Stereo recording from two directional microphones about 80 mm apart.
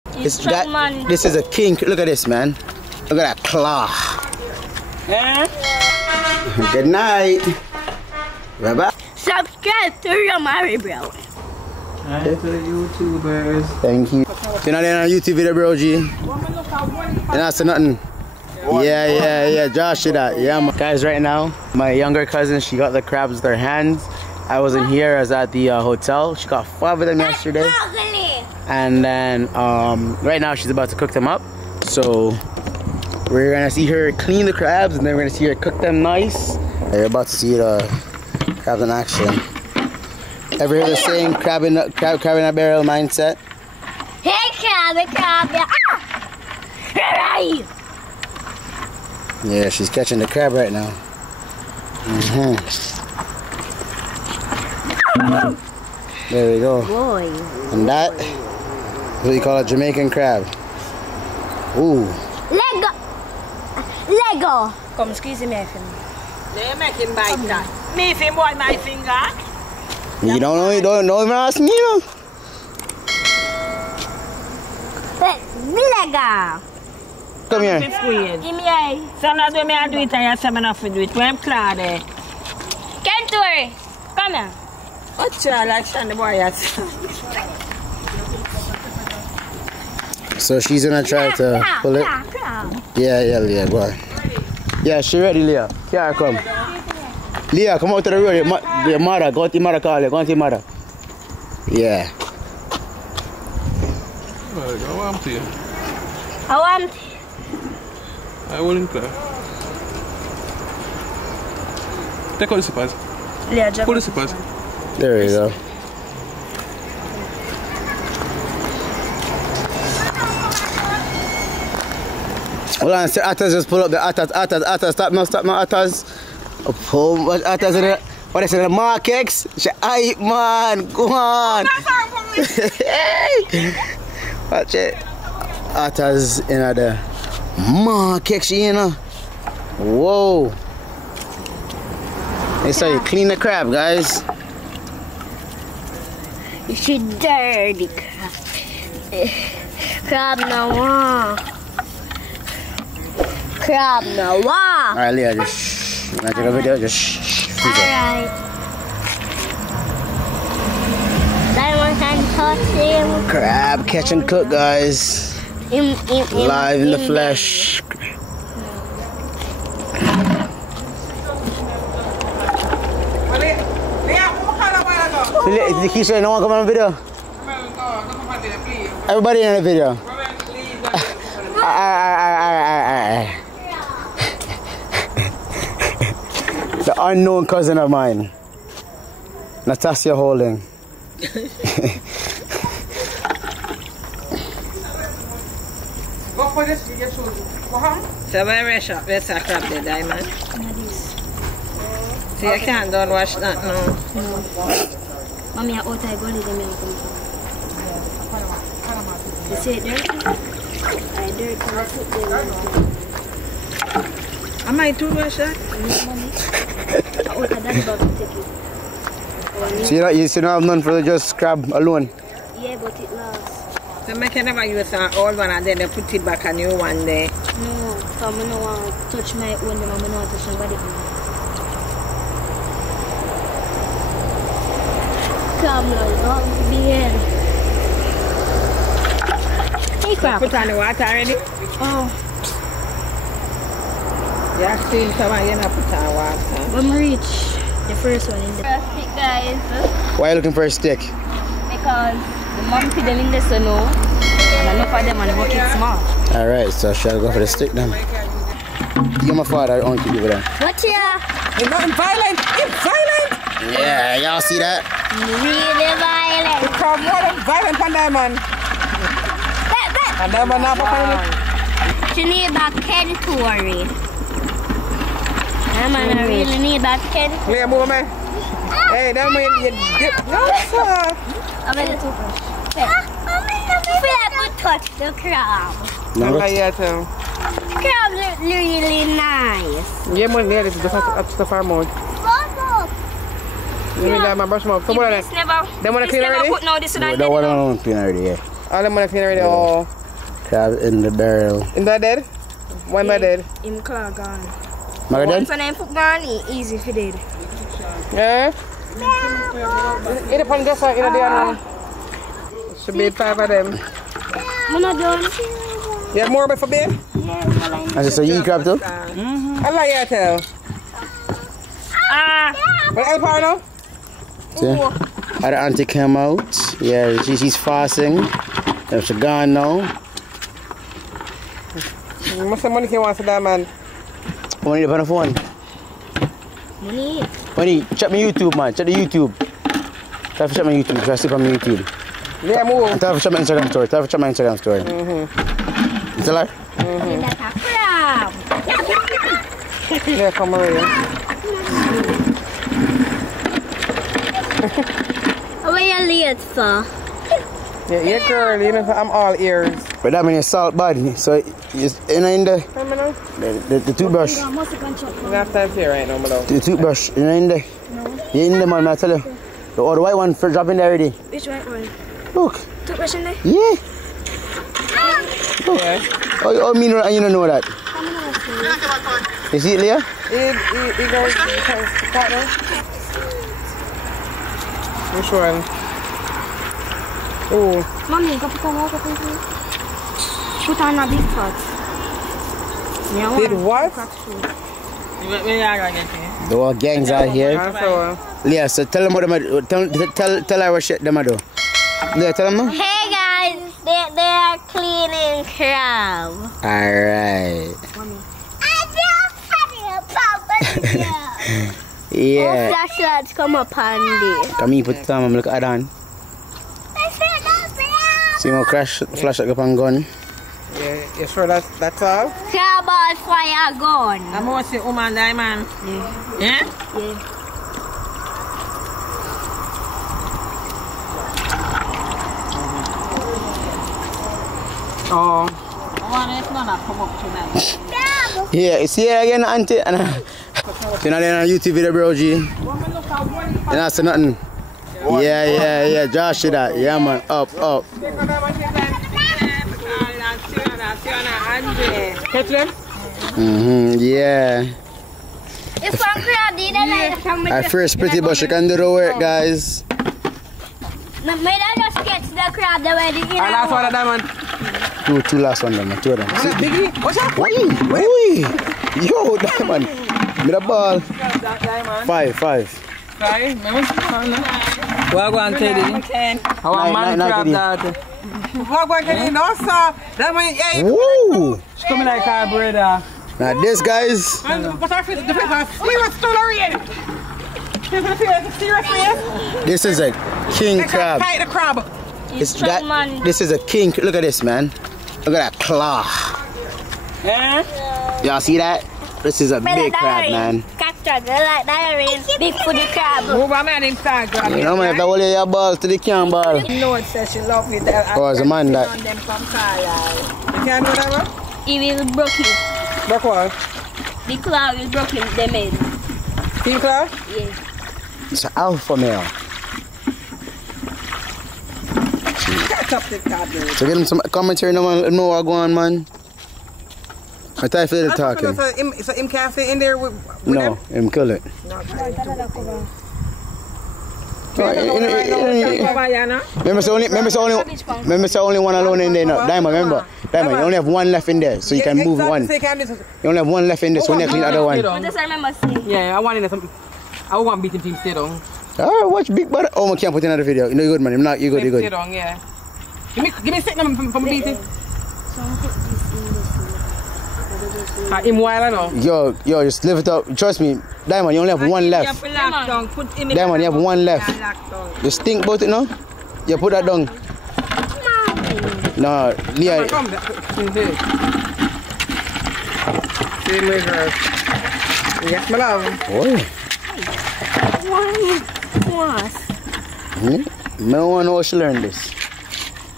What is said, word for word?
It's that, man. This is a kink. Look at this, man. Look at that claw. Yeah. Good night. Bye bye. Subscribe to Romari Bro. Hi to the YouTubers. Thank you. You're not in a YouTube video, bro, G? You're not saying nothing. Yeah, yeah, yeah. Josh did that. Yeah, my guys. Right now, my younger cousin, she got the crabs with her hands. I wasn't here. I was at the uh, hotel. She got five of them yesterday. And then um, right now she's about to cook them up. So we're gonna see her clean the crabs, and then we're gonna see her cook them nice. You're about to see the crabs in action. Ever hear the saying crab in a, crab, crab in a barrel mindset? Hey, crab, crab, ah! Yeah, she's catching the crab right now. Mm-hmm. There we go. Boy. And that is what you call a Jamaican crab. Ooh. Lego. Lego. Come squeeze me, friend. They make him bite that. Me him boy my finger. You don't know. You don't know. Even ask me, you know. Lego. Come here. Give me a. Sometimes when I do it, I have some enough to do it. When I'm clear there. Can't worry. Come here. What's your like the boy at? So she's gonna try to pull it. Yeah, yeah, Leah, boy. Yeah, she ready, Leah. Here, come. Leah, come out to the road. Your, your mother, go to your mother, call you. Go to your mother. Yeah. I want to. I want. I want to. Take out the slippers. Leah, pull the slippers. There you go. Hold on, sir, Attas just pull up the Attas, Attas, Attas, stop now, stop now, Attas. Oh, what Attas in the, what is it, the Markex? Ay, man, go on. Watch it. Attas in the Markex, you know. Whoa. They say you clean the crab, guys. You should dirty crab. Crab now. Crab Noah. Alright, Leah, just shh. When I take a video, just shh. Alright. Diamond can touch him. Crab catch and cook, guys. Im, im, im, Live in im, the flesh. The Keisha, no one come on the video? Everybody in the video. The unknown cousin of mine, Natasha Holding. Go for this, we get shoes. So where restaurant, where's our crab there, Diamond? So you can't don't wash that now? No. Mommy, I ought to go to them and come from. You see it dirty? I dirty, I put them. Am I too wash that? No, mommy. I ought to daddy about to take it. So you, you still don't have none for just crab alone? Yeah, but it lasts. So I can never use an old one and then they put it back a new one there? No, because I don't want to touch my own, and I don't want to touch nobody. Crab now, beer. Hey, crab. Put on the water already? Oh. Yeah, still come on, you're not put on water. I'm rich. The first one in the stick, guys. Why are you looking for a stick? Because the mom put them in the sun now. And enough of them and the bucket small. Alright, so shall I go for the stick then? Give my father, I want to give it down. What here? It's not violent! It's violent! Yeah, y'all see that? Really violent. The crab more than violent on Diamond. Bet, bet. And Diamond now for wow. She need that Ken to worry. Diamond, I really need that Ken. Leah, move me. Hey, Diamond, you dip. No, sir. I'm in the toothbrush. Flip would touch the crab. No, yeah, too. Crab look really nice. Yeah, more near this is the far mode. Let me my brush mouth. Come on, then. They want to clean already? No, this one. They want to clean already, yeah. Oh, they want to clean already. Oh. Cause in the barrel. In the dead? Why am I dead? Him claw gone. My dead? Once I put gone, easy for dead. Yeah? It depends just like in the other. Should be five of them. I'm not done. You have more for beer? Yeah. I just say you crab too? Mm-hmm. I like your tail. Ah. What else, Parno? See? Other auntie came out. Yeah, she, she's fasting. She's gone now. How much money can you want for that, man? Money on the phone. Money. Money, check my YouTube, man. Check the YouTube. Try to check my YouTube. Try to stick on my YouTube. Yeah, move. And try to check my Instagram story. Try to check my Instagram story. Mm-hmm. It's a lie? Mm-hmm. Yeah, come over here. What are you late for? Yeah, yeah, girl. You know, I'm all ears. But that means salt body. So it's in the the, the, the toothbrush. You have time here right now, my love. The toothbrush, you know in there? No. You in there, man, I tell you. The, oh, the white one for dropping there already. Which white one? Look. Toothbrush in there? Yeah. Look. Yeah. Oh, oh, me, and you don't know that. You see it, Leah? It, it, it goes to the partner. Which one? Oh. Mommy, go put on water, please. Put on a big pot. Yeah, did what? The whole gangs are here. Leah, so tell them what them tell tell tell her what shit them do. Leah, tell them. Hey guys, they they are cleaning crab. Alright. Yeah. Oh, flashlights come up handy. Come here, put it on, look at that. See my crash flashlight up and gun. Yeah, you sure that's that's all? Crab ball fire gun. I'm going to see woman die, man. Yeah. Yeah? Yeah. Oh. I want it not come up tonight. Yeah, you see it again, auntie? And you know they're on YouTube video, bro, G. You know, say nothing. Yeah, yeah, yeah. Josh, see that. Yeah, man. Up, up. Mm-hmm, yeah. At first, pretty, but she can do the work, guys. No, may I just get the crab the way they get out. Last one of them, man. Two, two last one, man. Two of them. Biggie, what's up? Oi, oi. Yo, Diamond. With a ball. Five, five. Five? What go and tell you? Ten. How a man crab that? What go and tell you? No, sir. That means eight. Woo! She's coming like our brother. Now this, guys. But our face, the face are serious story. This is a king crab. The crab. It's that, this is a king. Look at this, man. Look at that claw. Yeah. Y'all see that? This is a big crab, man. Big for the crab. Move a man inside, grab it. You know, man, if I hold your ball to the can ball. No, it says she love me. Oh, it's a man that. You can't do that, man? He will broke it. Broke what? The claw will broke him, the man. Team claw? Yeah. It's an alpha male. So get him some commentary now, man. Let me know what's going on, man. I thought I was talking. So him, so him can't stay in there with, with no, them? No, him kill it. No, remember, so only, remember, so only, remember, so only one alone in there. No, Diamond, remember, Diamond, you only have one left in there, so you can move one. You only have one left in there, so when you clean the other one. Yeah, I want in some. I want beating team stay down. Alright, watch Big Brother. Oh, I can't put in another video. You know, you're good, man. I'm not. You good, you good. Stay down, yeah. Give me, give me a set number from, from beating. Uh, him while now. Yo, yo, just live it up. Trust me, Diamond, you only have one left. Diamond, you have one left. Just think about it now. You put that down. No, Leah. See me, girl. Yes, my love. Oh. Why? What? Hmm? I don't want to know how she learned this.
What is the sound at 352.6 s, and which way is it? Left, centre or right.
Wood, centre.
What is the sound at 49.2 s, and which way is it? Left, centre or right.
Speech, centre.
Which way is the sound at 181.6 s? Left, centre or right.
Centre.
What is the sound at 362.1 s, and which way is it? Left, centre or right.
Speech, centre.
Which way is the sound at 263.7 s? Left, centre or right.
Centre.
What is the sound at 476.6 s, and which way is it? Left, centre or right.
Speech, right.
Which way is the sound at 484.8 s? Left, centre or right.
Centre.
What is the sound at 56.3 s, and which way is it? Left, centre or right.
Speech, centre.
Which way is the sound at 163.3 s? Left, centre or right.
Centre.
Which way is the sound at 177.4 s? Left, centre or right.
Centre.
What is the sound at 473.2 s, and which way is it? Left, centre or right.
Speech, right.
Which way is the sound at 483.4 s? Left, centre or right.
Centre.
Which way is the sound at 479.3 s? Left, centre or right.
Left.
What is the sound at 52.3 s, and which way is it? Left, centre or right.
Speech, centre.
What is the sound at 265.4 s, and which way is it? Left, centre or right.
Speech, centre.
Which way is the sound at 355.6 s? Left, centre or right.
Centre.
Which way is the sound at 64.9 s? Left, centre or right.
Centre.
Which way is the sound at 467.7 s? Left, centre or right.
Centre.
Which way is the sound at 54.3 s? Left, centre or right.
Centre.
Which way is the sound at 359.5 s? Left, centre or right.
Centre.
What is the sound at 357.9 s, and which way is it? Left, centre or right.
Speech, left.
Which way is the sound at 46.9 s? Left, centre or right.
Centre.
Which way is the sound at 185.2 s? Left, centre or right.
Right.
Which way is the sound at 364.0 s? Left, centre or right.
Right.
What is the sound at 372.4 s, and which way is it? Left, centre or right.
Speech, right.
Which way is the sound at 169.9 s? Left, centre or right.
Centre.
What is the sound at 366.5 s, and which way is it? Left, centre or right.
Speech, right.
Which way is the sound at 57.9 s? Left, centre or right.
Centre.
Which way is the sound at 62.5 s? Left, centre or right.
Left.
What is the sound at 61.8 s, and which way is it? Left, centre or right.
Speech, right.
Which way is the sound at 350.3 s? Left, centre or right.
Centre.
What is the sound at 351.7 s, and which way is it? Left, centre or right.
Roaring cats, centre.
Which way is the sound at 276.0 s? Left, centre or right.
Centre.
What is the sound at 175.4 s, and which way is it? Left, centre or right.
Speech, centre.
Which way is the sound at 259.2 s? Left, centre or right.
Centre.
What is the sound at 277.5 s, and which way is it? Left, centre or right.
Speech, left.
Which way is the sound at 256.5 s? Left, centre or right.
Centre.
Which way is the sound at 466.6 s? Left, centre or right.
Centre.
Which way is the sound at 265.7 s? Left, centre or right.
Centre.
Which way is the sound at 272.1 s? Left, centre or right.
Centre.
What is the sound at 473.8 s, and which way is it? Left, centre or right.
Speech, centre.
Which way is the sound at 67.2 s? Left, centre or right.
Centre.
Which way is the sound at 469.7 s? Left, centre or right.
Centre.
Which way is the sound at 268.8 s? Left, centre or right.
Centre.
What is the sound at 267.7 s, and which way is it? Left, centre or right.
Speech, centre.